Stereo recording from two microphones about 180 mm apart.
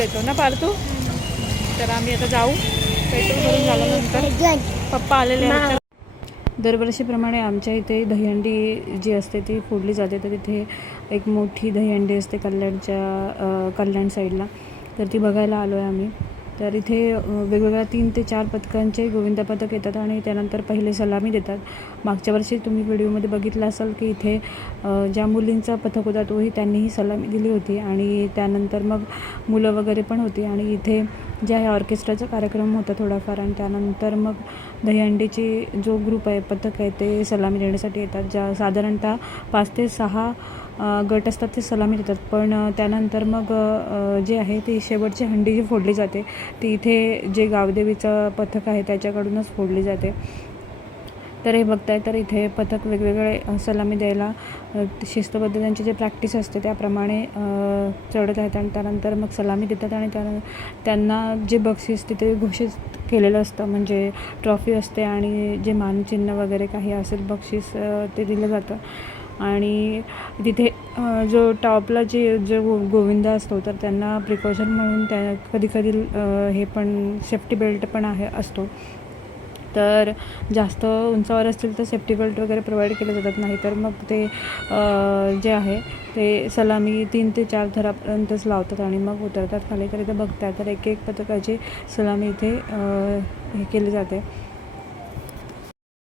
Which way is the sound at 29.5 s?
15° left (ahead or behind).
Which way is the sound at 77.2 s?
10° left (ahead or behind).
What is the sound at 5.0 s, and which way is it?
Speech, centre (ahead or behind).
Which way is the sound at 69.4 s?
10° left (ahead or behind).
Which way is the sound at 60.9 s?
10° left (ahead or behind).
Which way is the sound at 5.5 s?
10° left (ahead or behind).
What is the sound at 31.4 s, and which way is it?
Speech, 15° left (ahead or behind).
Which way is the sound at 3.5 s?
5° right (ahead or behind).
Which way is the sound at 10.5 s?
15° left (ahead or behind).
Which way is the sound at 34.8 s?
15° left (ahead or behind).